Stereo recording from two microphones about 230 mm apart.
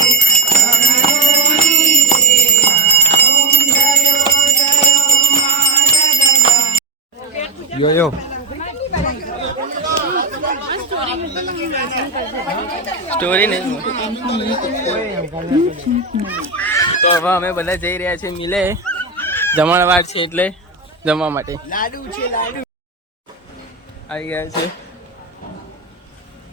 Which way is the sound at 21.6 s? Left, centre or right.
Left.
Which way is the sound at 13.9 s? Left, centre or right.
Left.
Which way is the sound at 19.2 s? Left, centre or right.
Centre.